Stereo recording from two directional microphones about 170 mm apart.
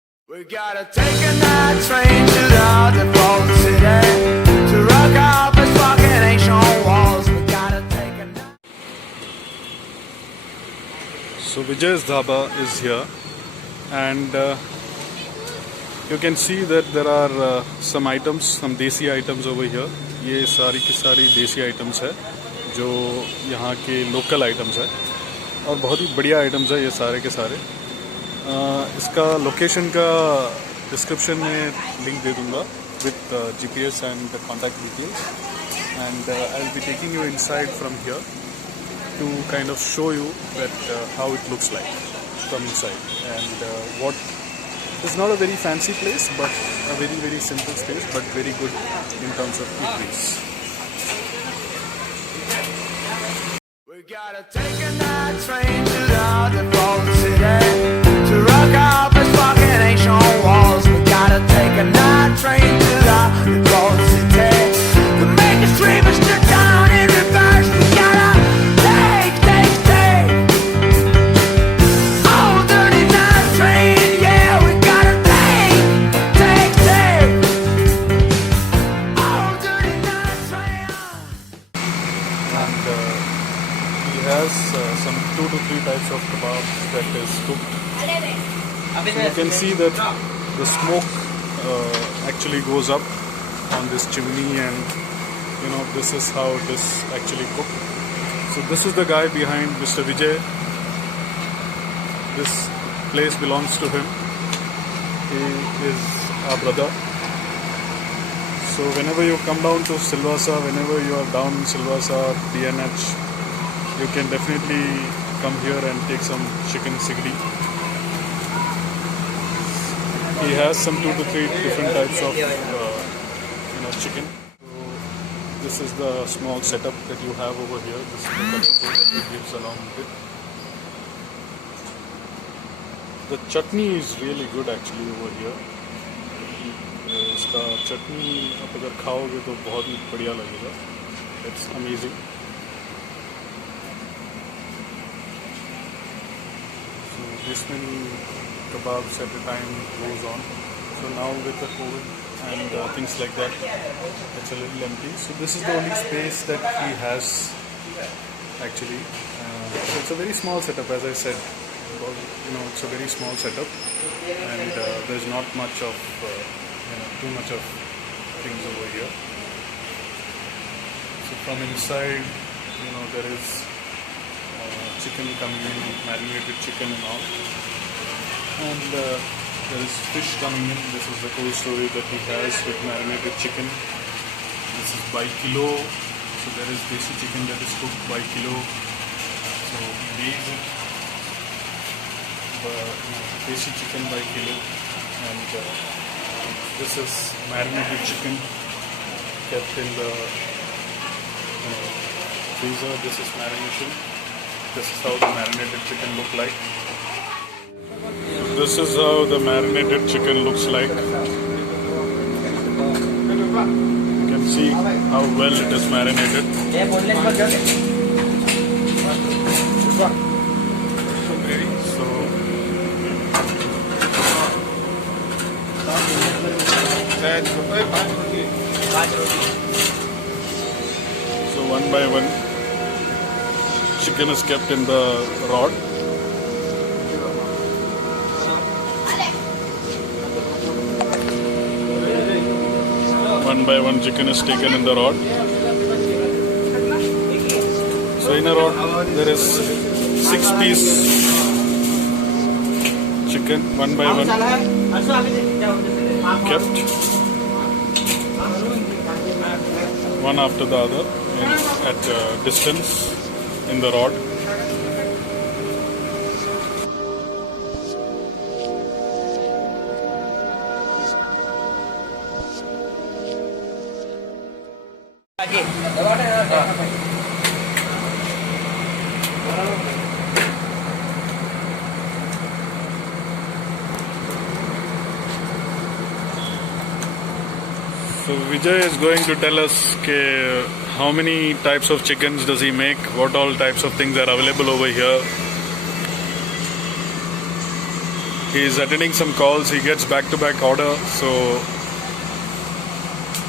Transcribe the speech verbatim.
We gotta take a night train to the Default City to rock off as fucking ancient walls. We gotta take a night. So Vijay's Dhaba is here, and uh, you can see that there are uh, some items, some desi items over here. ये सारी की सारी देसी items है जो यहाँ के local items है और बहुत ही बढ़िया आइटम्स है ये सारे के सारे. आ, इसका लोकेशन का डिस्क्रिप्शन में लिंक दे दूँगा with GPS and the contact details, and I will be taking you inside from here to kind of show you that how it looks like from inside, and what it's not a very fancy place but a very very simple space but very good in terms of eateries. We gotta take a night train to the Default City to rock off as fucking ancient walls. We gotta take a night train to the Default City to make us dream us down in reverse. We gotta take, take, take all dirty night train. Has uh, some two to three types of kebab that is cooked. So you can see that the smoke uh, actually goes up on this chimney, and you know this is how it is actually cooked. So this is the guy behind Mister Vijay. This place belongs to him. He is our brother. So whenever you come down to Silvassa, whenever you are down in Silvassa, D N H, you can definitely come here and take some chicken sigdi. He has some two to three different types of uh, you know chicken. So this is the small setup that you have over here. This is the vegetable that he gives along with it. The chutney is really good actually over here. इसका चटनी आप अगर खाओगे तो बहुत ही बढ़िया लगेगा. It's amazing. This many kebabs at a time goes on. So now with the COVID and uh, things like that, it's a little empty. So this is the only space that he has actually. Uh, so it's a very small setup, as I said. Well, you know, it's a very small setup, and uh, there's not much of uh, you know too much of things over here. So from inside, you know, there is uh, chicken coming in, marinated chicken and all, and uh, there is fish coming in. This is the cold storage that he has with marinated chicken. This is by kilo, so there is desi chicken that is cooked by kilo. So he weighs it, the desi chicken by kilo, and uh, this is marinated chicken kept in the you know, freezer. This is marination. This is how the marinated chicken look like. This is how the marinated chicken looks like. You can see how well it is marinated. So, so one by one, chicken is kept in the rod. One by one chicken is taken in the rod. So in a rod there is six piece chicken, one by one kept, one after the other in, at uh, distance in the rod. So Vijay is going to tell us ke, how many types of chickens does he make, what all types of things are available over here. He is attending some calls, he gets back-to-back order, so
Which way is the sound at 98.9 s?
10° right (ahead or behind).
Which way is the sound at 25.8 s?
15° right (ahead or behind).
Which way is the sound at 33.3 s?
25° right (ahead or behind).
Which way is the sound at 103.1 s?
15° right (ahead or behind).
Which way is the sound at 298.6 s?
Centre (ahead or behind).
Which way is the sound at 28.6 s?
10° right (ahead or behind).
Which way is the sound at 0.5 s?
Centre (ahead or behind).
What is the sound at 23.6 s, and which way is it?
Speech, 10° right (ahead or behind).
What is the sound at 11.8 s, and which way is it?
Speech, centre (ahead or behind).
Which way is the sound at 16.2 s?
10° right (ahead or behind).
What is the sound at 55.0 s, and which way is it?
Music, centre (ahead or behind).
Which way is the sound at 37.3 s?
15° right (ahead or behind).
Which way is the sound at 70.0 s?
Centre (ahead or behind).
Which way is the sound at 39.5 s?
10° right (ahead or behind).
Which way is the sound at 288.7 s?
5° right (ahead or behind).